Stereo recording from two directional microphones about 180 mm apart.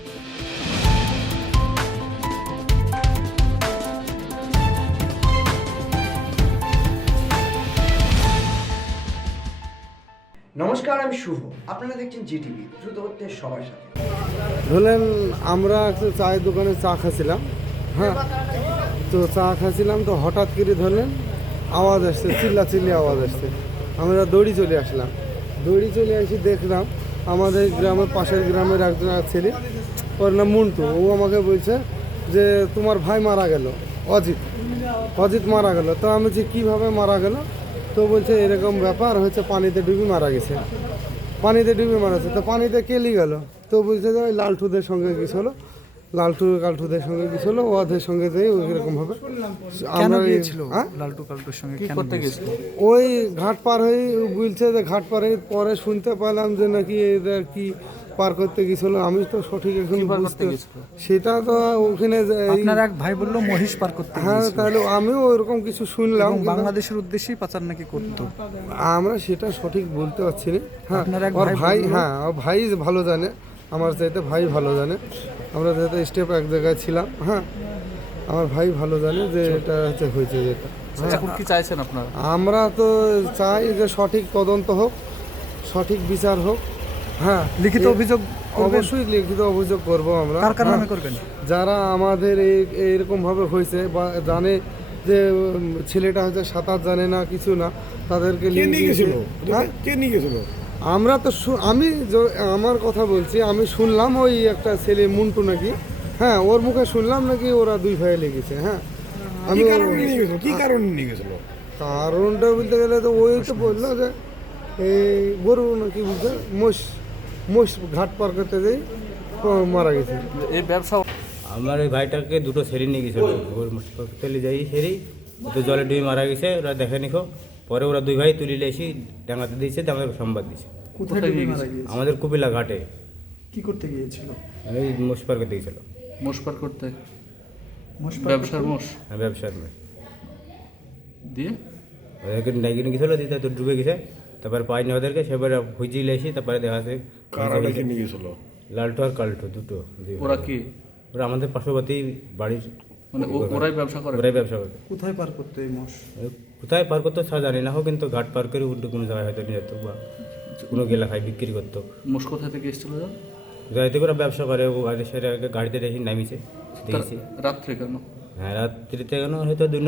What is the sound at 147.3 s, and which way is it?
A man's voice, 40° right (ahead or behind).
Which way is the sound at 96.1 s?
20° right (ahead or behind).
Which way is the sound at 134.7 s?
10° right (ahead or behind).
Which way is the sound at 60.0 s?
20° left (ahead or behind).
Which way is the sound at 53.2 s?
10° right (ahead or behind).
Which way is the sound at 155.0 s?
45° left (ahead or behind).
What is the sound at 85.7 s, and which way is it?
A man's voice, 20° right (ahead or behind).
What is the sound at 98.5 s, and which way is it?
Speech, 60° right (ahead or behind).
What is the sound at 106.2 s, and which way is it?
Speech, 15° right (ahead or behind).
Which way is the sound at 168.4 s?
10° right (ahead or behind).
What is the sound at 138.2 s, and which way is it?
Speech, 5° left (ahead or behind).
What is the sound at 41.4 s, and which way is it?
Speech, 15° right (ahead or behind).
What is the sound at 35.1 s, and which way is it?
Speech, 15° right (ahead or behind).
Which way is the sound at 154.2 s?
10° right (ahead or behind).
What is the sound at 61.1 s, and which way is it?
A man's voice, 15° right (ahead or behind).